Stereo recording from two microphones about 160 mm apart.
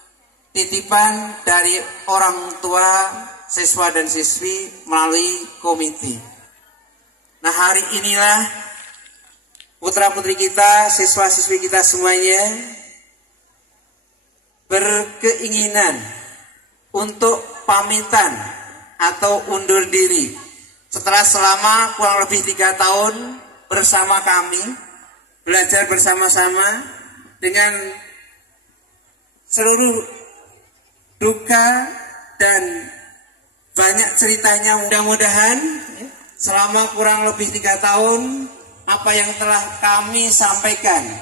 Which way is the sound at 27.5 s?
90° left.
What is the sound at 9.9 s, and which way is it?
Speech, 10° left (ahead or behind).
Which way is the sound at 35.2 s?
50° right (ahead or behind).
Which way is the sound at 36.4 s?
75° right (ahead or behind).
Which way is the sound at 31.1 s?
90° left.